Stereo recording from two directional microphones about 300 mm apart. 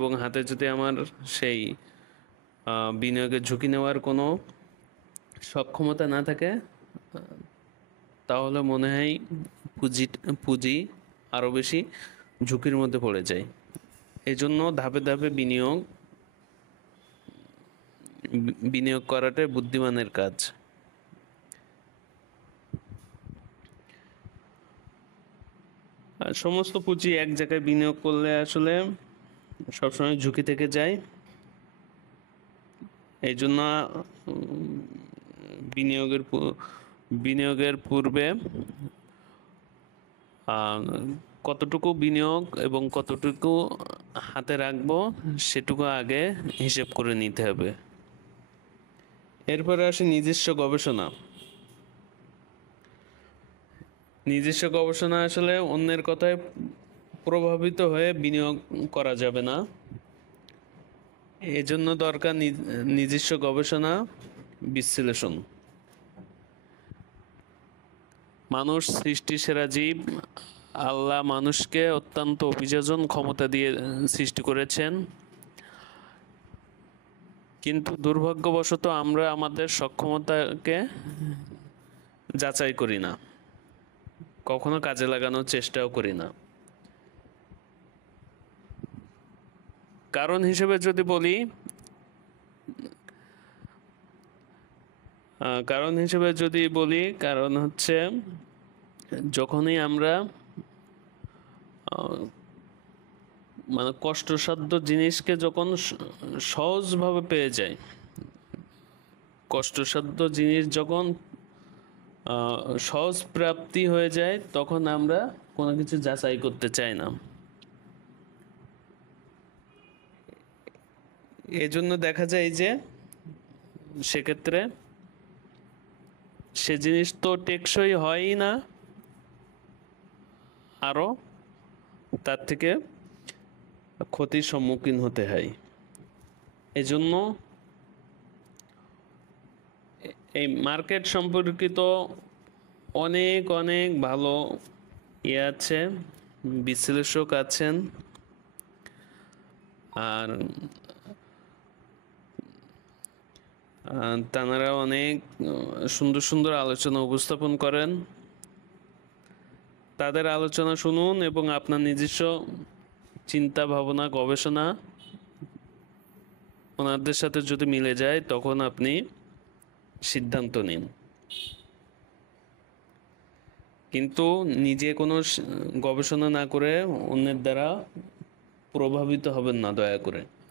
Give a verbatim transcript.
এবং হাতে যদি আমার সেই বিনিয়োগের ঝুঁকি নেওয়ার কোনো সক্ষমতা না থাকে তাহলে মনে হয় পুঁজি পুঁজি আরও বেশি ঝুঁকির মধ্যে পড়ে যায়। এই জন্য ধাপে ধাপে বিনিয়োগ বিনিয়োগ করাটাই বুদ্ধিমানের কাজ। সমস্ত পুঁজি এক জায়গায় বিনিয়োগ করলে আসলে সবসময় ঝুঁকি থেকে যায়। এই জন্য বিনিয়োগের বিনিয়োগের পূর্বে কতটুকু বিনিয়োগ এবং কতটুকু হাতে রাখবো সেটুকু আগে হিসেব করে নিতে হবে। এরপরে আসে নিজস্ব গবেষণা। নিজস্ব গবেষণা আসলে অন্যের কথায় প্রভাবিত হয়ে বিনিয়োগ করা যাবে না। এজন্য দরকার নিজস্ব গবেষণা বিশ্লেষণ। মানুষ সৃষ্টির সেরা জীব। আল্লাহ মানুষকে অত্যন্ত অভিযোজন ক্ষমতা দিয়ে সৃষ্টি করেছেন, কিন্তু দুর্ভাগ্যবশত আমরা আমাদের সক্ষমতাকে যাচাই করি না, কখনো কাজে লাগানোর চেষ্টাও করি না। কারণ হিসেবে যদি বলি কারণ হিসেবে যদি বলি কারণ হচ্ছে যখনই আমরা মানে কষ্টসাধ্য জিনিসকে যখন সহজভাবে পেয়ে যাই, কষ্টসাধ্য জিনিস যখন সহজ প্রাপ্তি হয়ে যায় তখন আমরা কোনো কিছু যাচাই করতে চাই না। এজন্য দেখা যায় যে সেক্ষেত্রে সে জিনিস তো টেকসই হয়ই না, আরও তার থেকে ক্ষতির সম্মুখীন হতে হয়। এজন্য এই মার্কেট সম্পর্কিত অনেক অনেক ভালো ইয়ে আছে, বিশ্লেষক আছেন, আর তাঁরা অনেক সুন্দর সুন্দর আলোচনা উপস্থাপন করেন। তাদের আলোচনা শুনুন এবং আপনার নিজস্ব চিন্তা ভাবনা গবেষণা ওনাদের সাথে যদি মিলে যায় তখন আপনি সিদ্ধান্ত নিন। কিন্তু নিজে কোনো গবেষণা না করে অন্যের দ্বারা প্রভাবিত হবেন না, দয়া করে।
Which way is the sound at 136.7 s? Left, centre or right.
Right.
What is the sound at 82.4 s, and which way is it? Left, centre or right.
Speech, right.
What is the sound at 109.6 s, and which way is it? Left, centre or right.
Speech, right.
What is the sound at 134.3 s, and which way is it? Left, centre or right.
Speech, right.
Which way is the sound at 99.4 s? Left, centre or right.
Right.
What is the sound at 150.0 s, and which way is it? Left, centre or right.
Speech, right.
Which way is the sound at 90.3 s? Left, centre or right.
Right.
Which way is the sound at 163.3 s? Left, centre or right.
Right.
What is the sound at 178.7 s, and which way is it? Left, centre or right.
A man's voice, right.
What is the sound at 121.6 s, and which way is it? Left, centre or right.
Speech, right.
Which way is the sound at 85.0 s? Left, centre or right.
Right.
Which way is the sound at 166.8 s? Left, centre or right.
Right.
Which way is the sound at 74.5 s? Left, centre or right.
Right.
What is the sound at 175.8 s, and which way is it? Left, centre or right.
Speech, right.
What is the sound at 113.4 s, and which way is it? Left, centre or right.
Speech, right.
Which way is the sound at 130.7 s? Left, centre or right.
Right.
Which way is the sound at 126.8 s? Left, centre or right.
Right.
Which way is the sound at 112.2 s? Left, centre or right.
Right.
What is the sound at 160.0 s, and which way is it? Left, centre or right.
Speech, right.